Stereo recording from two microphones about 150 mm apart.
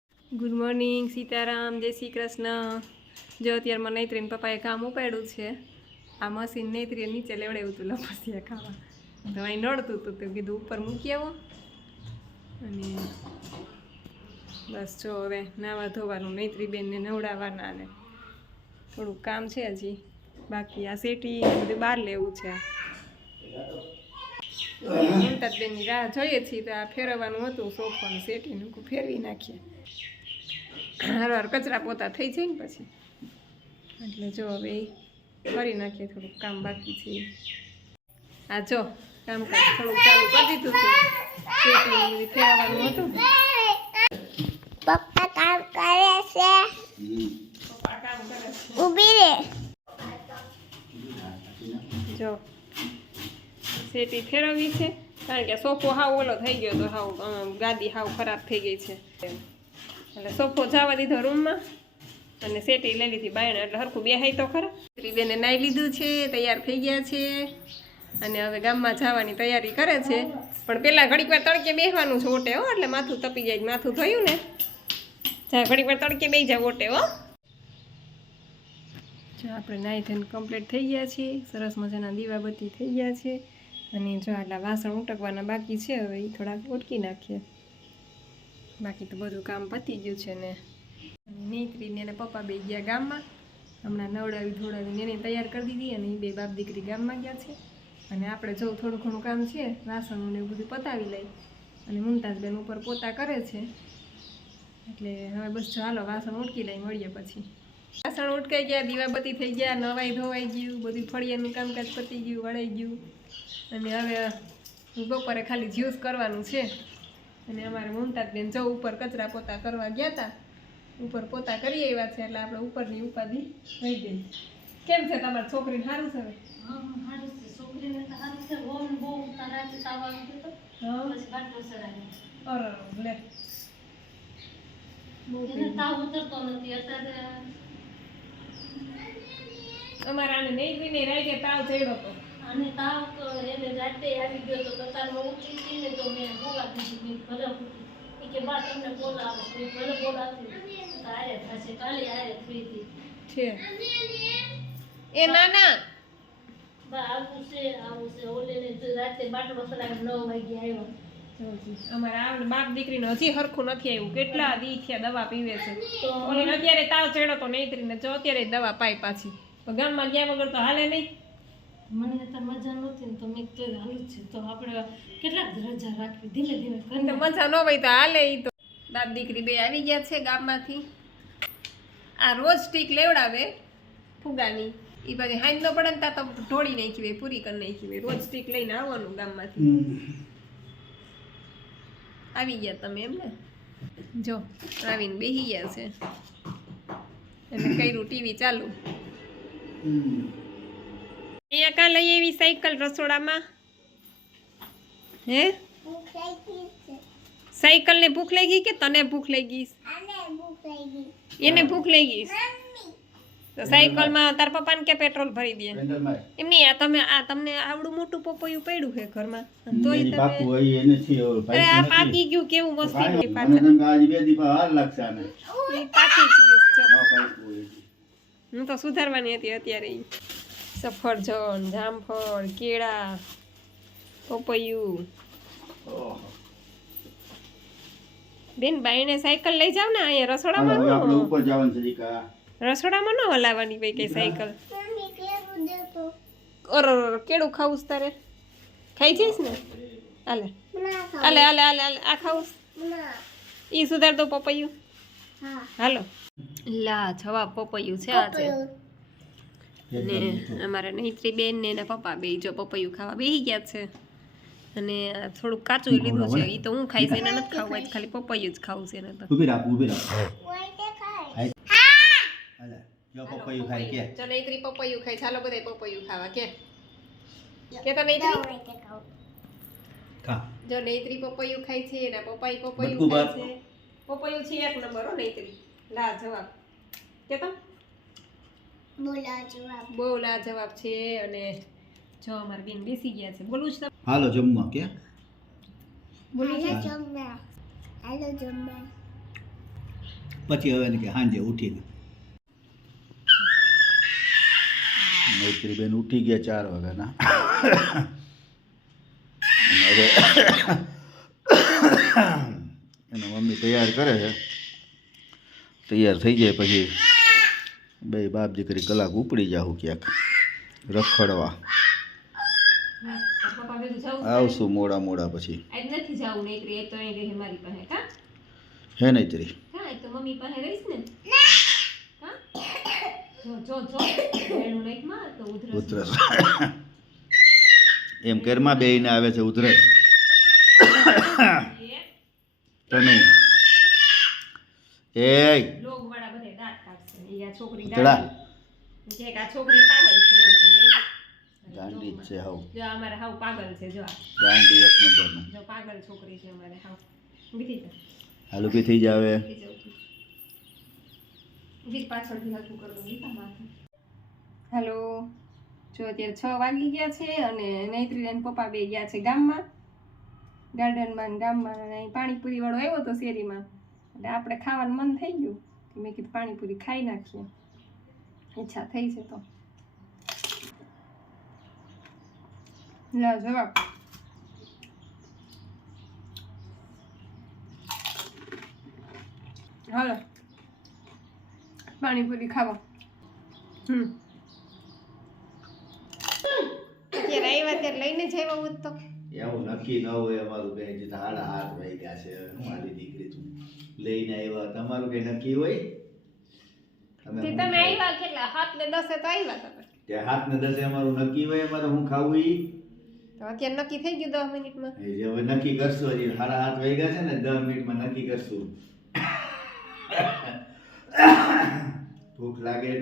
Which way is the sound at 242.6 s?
Centre (ahead or behind).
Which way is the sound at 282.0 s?
35° left (ahead or behind).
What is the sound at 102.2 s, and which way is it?
Speech, 10° left (ahead or behind).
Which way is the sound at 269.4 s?
15° right (ahead or behind).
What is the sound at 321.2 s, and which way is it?
Speech, centre (ahead or behind).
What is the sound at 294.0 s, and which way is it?
A man's voice, 40° right (ahead or behind).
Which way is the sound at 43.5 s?
10° right (ahead or behind).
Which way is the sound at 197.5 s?
20° right (ahead or behind).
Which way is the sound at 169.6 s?
40° left (ahead or behind).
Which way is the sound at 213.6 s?
5° right (ahead or behind).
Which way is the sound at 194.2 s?
25° right (ahead or behind).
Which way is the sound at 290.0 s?
25° left (ahead or behind).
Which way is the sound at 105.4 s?
5° left (ahead or behind).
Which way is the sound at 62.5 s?
5° left (ahead or behind).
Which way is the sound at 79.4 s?
5° left (ahead or behind).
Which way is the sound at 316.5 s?
20° left (ahead or behind).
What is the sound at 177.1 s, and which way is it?
A woman's voice, 15° left (ahead or behind).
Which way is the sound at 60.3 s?
15° left (ahead or behind).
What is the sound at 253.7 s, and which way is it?
A woman's voice, 10° right (ahead or behind).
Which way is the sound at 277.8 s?
25° left (ahead or behind).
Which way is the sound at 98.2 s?
5° left (ahead or behind).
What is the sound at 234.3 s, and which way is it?
A woman's voice, centre (ahead or behind).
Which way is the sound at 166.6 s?
5° left (ahead or behind).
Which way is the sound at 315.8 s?
5° left (ahead or behind).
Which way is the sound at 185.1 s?
20° left (ahead or behind).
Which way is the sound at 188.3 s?
15° left (ahead or behind).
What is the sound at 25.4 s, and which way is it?
Speech, 5° right (ahead or behind).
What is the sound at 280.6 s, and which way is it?
A woman's voice, 25° left (ahead or behind).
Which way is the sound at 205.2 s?
Centre (ahead or behind).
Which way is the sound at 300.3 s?
50° right (ahead or behind).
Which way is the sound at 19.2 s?
5° left (ahead or behind).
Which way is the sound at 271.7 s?
Centre (ahead or behind).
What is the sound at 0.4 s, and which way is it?
A woman's voice, 5° left (ahead or behind).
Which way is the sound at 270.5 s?
30° right (ahead or behind).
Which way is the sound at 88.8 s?
5° left (ahead or behind).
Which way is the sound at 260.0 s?
15° right (ahead or behind).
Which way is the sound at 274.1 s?
20° left (ahead or behind).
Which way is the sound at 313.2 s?
20° left (ahead or behind).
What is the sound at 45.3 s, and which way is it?
Speech, 20° right (ahead or behind).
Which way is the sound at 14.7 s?
Centre (ahead or behind).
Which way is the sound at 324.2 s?
5° left (ahead or behind).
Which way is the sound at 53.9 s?
10° left (ahead or behind).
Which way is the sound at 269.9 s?
5° right (ahead or behind).